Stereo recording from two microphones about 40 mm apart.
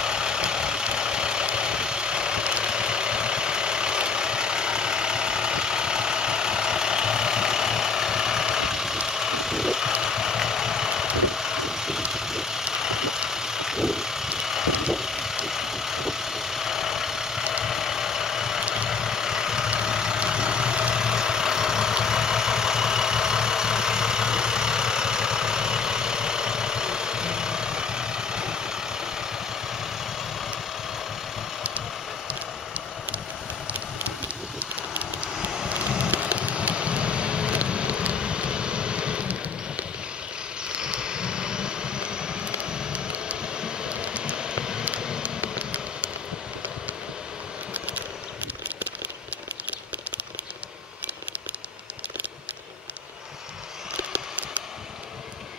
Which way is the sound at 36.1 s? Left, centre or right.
Right.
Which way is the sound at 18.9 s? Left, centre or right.
Centre.